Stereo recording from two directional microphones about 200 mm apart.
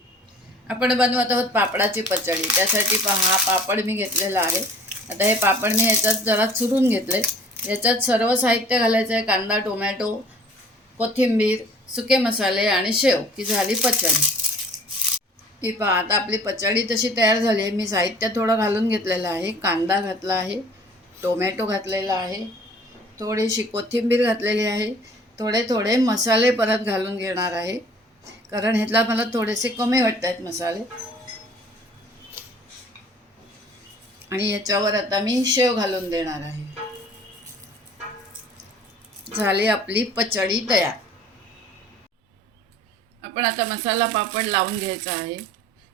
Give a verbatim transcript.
आपण बनवत आहोत पापडाची पचडी. त्यासाठी पहा, हा पापड मी घेतलेला आहे. आता हे पापड मी याच्यात जरा चुरून घेतले. याच्यात सर्व साहित्य घालायचं आहे. कांदा, टोमॅटो, कोथिंबीर, सुके मसाले आणि शेव, की झाली पचडी. ही पहा, आता आपली पचडी तशी तयार झाली आहे. मी साहित्य थोडं घालून घेतलेलं आहे. कांदा घातला आहे, टोमॅटो घातलेला आहे, थोडीशी कोथिंबीर घातलेली आहे, थोडे थोडे मसाले परत घालून घेणार आहे, कारण ह्यातला मला थोडेसे कमी वाटत आहेत मसाले. आणि याच्यावर आता मी शेव घालून देणार आहे. झाली आपली पचडी तयार. आपण आता मसाला पापड लावून घ्यायचा आहे.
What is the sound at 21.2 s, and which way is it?
Speech, 10° right (ahead or behind).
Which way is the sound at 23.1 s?
15° right (ahead or behind).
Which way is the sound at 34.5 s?
15° right (ahead or behind).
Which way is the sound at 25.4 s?
20° right (ahead or behind).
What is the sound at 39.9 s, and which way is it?
Speech, 10° right (ahead or behind).